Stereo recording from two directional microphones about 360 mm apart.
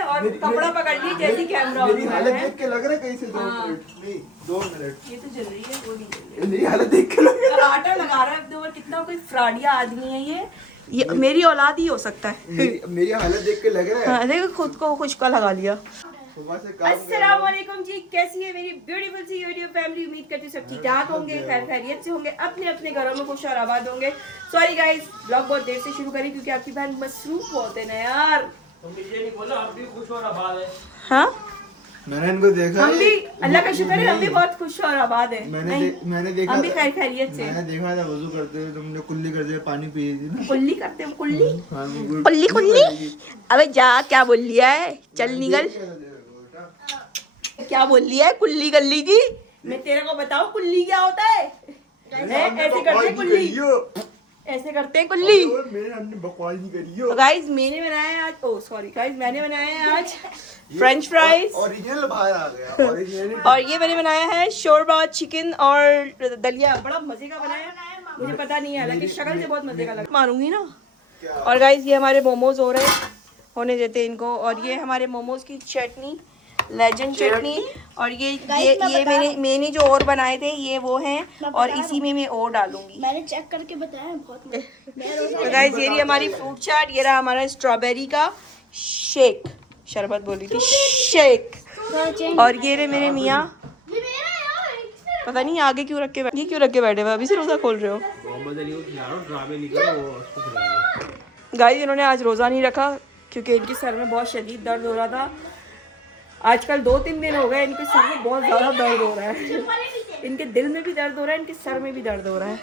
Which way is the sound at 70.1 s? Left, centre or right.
Right.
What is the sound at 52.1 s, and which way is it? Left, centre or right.
Speech, right.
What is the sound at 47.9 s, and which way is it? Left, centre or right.
Speech, right.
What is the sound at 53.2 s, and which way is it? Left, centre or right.
A man's voice, centre.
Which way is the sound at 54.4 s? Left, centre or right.
Centre.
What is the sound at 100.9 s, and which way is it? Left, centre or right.
A woman's voice, centre.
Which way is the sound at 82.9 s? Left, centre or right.
Right.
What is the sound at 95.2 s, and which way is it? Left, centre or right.
A woman's voice, centre.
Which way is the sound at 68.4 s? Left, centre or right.
Right.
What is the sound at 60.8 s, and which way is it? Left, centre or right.
A woman's voice, centre.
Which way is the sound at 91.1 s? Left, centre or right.
Centre.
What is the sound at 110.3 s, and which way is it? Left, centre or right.
A woman's voice, centre.